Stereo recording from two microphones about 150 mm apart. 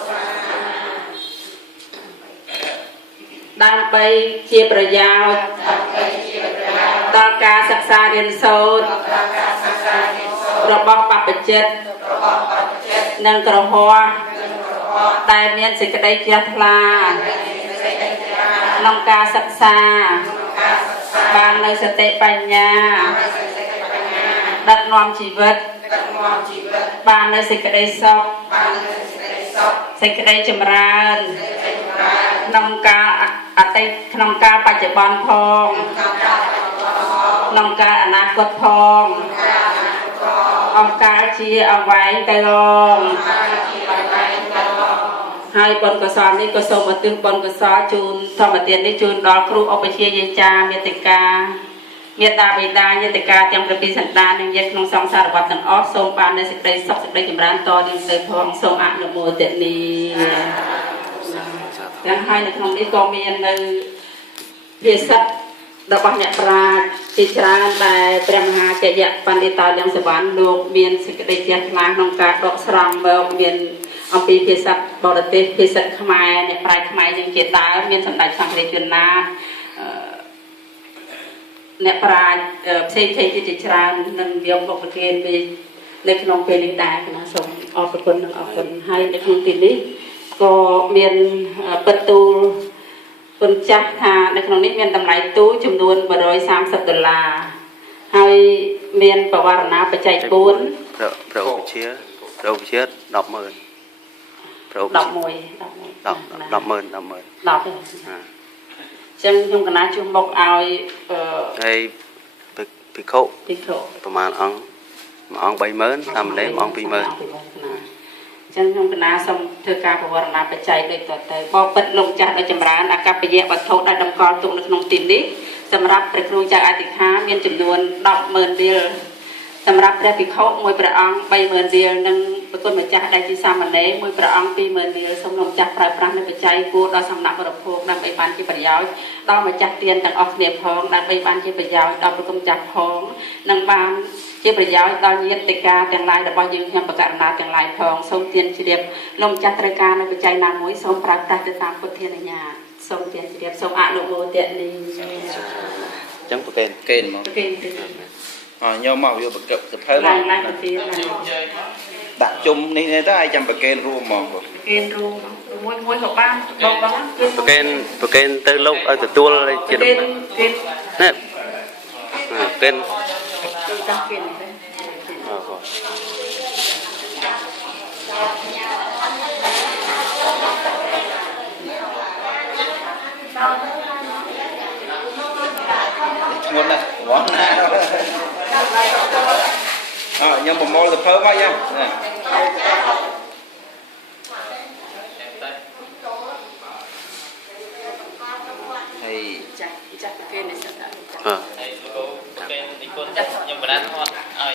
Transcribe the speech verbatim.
ដើម្បីជាប្រយោជន៍ដល់ការសិក្សារៀនសូត្ររបស់បព្វជិតនិងក្រហមដែលមានសេចក្តីជ្រះថ្លាក្នុងការសិក្សាបាននៅសតិបញ្ញាដឹកនាំជីវិតបាននៅសេចក្តីសុខសេចក្តីចម្រើនក្នុងការអតីតក្នុងការបច្ចុប្បន្នផងក្នុងការអនាគតផងអង្ការជាអង្វែងទៅឡងហើយបុណ្យកុសលនេះក៏សូមឧទ្ទិសបុណ្យកុសលជូនធម្មទាននេះជូនដល់គ្រូឧបជាយាចាមេត្តាមេត្តាបិតាយេតិកាទាំងព្រះពីសន្តាននិងញាតិក្នុងសង្សារវត្តទាំងអស់សូមបាននូវសេចក្តីសុខសេចក្តីចម្រើនតទៅទៅផងសូមអនុមោទនាទាំងហើយនៅក្នុងនេះក៏មាននៅភាសិតរបស់អ្នកប្រាជ្ញជាច្រើនដែលព្រះមហាចយៈបណ្ឌិតលំសវណ្ណលោកមានសេចក្តីជ្រះថ្លាក្នុងការដកស្រង់មកមានអំពីភាសិតបរទេសភាសិតខ្មែរអ្នកប្រាជ្ញខ្មែរយើងជាដើមមានសម្ដេចសង្ឃរាជជួនណាតអ្នកប្រាជ្ញផ្សេងផ្សេងទៀតជាច្រើននឹងយកមកប្រគេនវិញនៅក្នុងពេលនេះដែរគណៈសូមអរគុណនិងអរគុណហើយនៅក្នុងទីនេះក៏មានបន្ទូលពុនចាស់ថានៅក្នុងនេះមានតម្លៃទូចំនួនមួយរយសាមសិបដុល្លារហើយមានបវរណាបច្ច័យបួនប្រឧបជាប្រឧបជាដប់ម៉ឺនប្រឧបដប់មួយដប់មួយដប់ម៉ឺនដប់ម៉ឺនដប់ចឹងខ្ញុំកណាជួបមកឲ្យហើយភិក្ខុភិក្ខុប្រមាណអង្គមួយអង្គបីម៉ឺនតាមលេមួយអង្គពីរម៉ឺនចឹងខ្ញុំកណាសូមធ្វើការបវរណាបច្ច័យដូចតទៅបបិទ្ធលោកចាស់ដ៏ចម្រើនអកប្បយៈវត្ថុដែលតម្កល់ទុកនៅក្នុងទីនេះសម្រាប់ព្រះគ្រូចៅអធិការមានចំនួនដប់ម៉ឺនរៀលសម្រាប់ព្រះភិក្ខុមួយព្រះអង្គបីម៉ឺនរៀលនិងប្រគុណម្ចាស់ដែលជាសាមណេរមួយព្រះអង្គពីរម៉ឺនរៀលសូមលោកម្ចាស់ប្រើប្រាស់នៅបច្ច័យគួរដល់សំណាក់បរិភោគដើម្បីបានជាប្រយោជន៍ដល់ម្ចាស់ទានទាំងអស់គ្នាផងដើម្បីបានជាប្រយោជន៍ដល់ប្រគុណម្ចាស់ផងនិងបានជាប្រយោជន៍ដល់ញាតិកាទាំងឡាយរបស់យើងខ្ញុំបកករណាទាំងឡាយផងសូមទានជ្រាបលោកម្ចាស់ត្រូវការនៅបច្ច័យណាមួយសូមប្រើប្រាស់ទៅតាមពុទ្ធធានញ្ញាសូមទានជ្រាបសូមអនុមោទនាអញ្ចឹងប្រកេនកេនមកប្រកេនអញយកមកវាប្រកបសភៅឡើងឡើងប្រកេនដាក់ជុំនេះទៅឲ្យចាំប្រកេនរួមហ្មងប្រកេនរួមមួយមួយក៏បានបងបងប្រកេនប្រកេនទៅលោកឲ្យទទួលជាប្រកេនណែប្រកេនចាស់គេនេះអូខេឈ្មោះណាវ៉ាណាអើខ្ញុំប្រមូលទៅភើមកយ៉ាងណាហើយចាស់ចាស់គេនេះអឺខ្ញុំបានថត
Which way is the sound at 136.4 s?
40° right (ahead or behind).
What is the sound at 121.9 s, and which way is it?
A woman's voice, 45° right (ahead or behind).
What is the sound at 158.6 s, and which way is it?
Speech, 65° left (ahead or behind).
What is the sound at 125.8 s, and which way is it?
A woman's voice, 40° right (ahead or behind).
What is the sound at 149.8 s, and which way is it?
A woman's voice, 30° right (ahead or behind).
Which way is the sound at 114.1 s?
Centre (ahead or behind).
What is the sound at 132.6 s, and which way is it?
A woman's voice, 40° right (ahead or behind).